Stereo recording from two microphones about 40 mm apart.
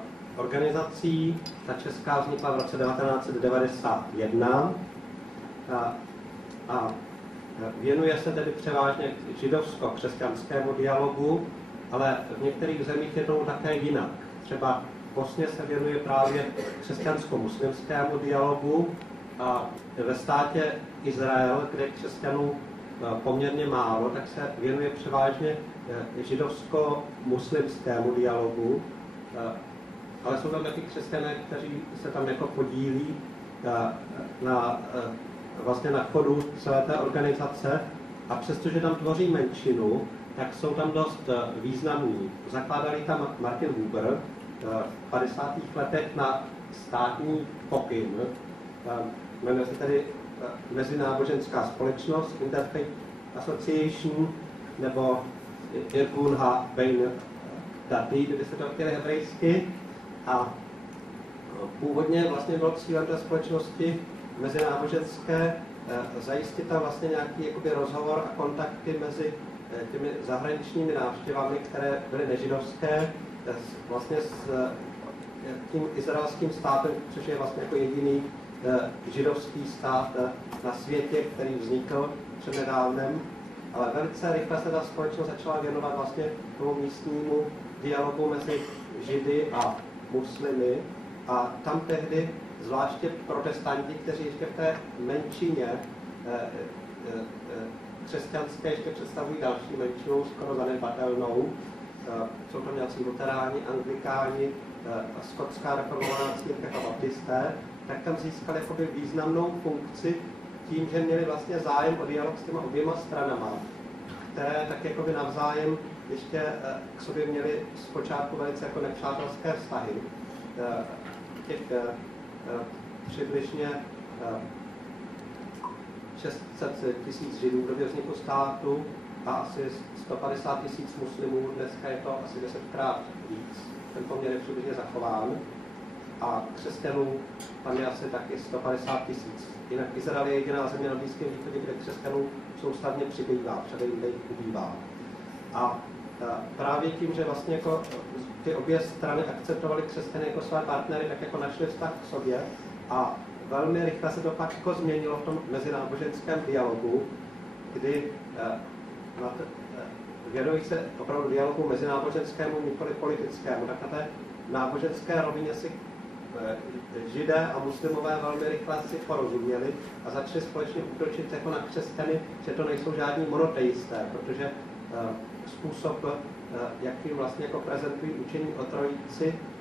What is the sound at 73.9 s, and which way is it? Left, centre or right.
Speech, centre.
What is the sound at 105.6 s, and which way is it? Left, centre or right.
A man's voice, centre.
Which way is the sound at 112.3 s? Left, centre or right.
Centre.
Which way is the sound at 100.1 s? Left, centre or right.
Centre.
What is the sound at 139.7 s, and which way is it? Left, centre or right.
Speech, centre.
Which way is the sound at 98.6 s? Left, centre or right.
Centre.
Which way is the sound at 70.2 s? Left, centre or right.
Centre.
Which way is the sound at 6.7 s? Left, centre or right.
Centre.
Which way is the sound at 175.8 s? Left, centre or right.
Centre.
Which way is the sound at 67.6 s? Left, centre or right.
Centre.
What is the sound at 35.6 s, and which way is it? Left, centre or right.
A man's voice, centre.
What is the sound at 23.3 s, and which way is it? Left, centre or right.
A man's voice, centre.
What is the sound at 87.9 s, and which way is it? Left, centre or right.
Speech, centre.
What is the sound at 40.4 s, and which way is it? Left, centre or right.
A man's voice, centre.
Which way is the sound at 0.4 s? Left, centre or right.
Centre.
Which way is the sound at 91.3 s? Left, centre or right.
Centre.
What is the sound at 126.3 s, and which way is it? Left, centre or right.
Speech, centre.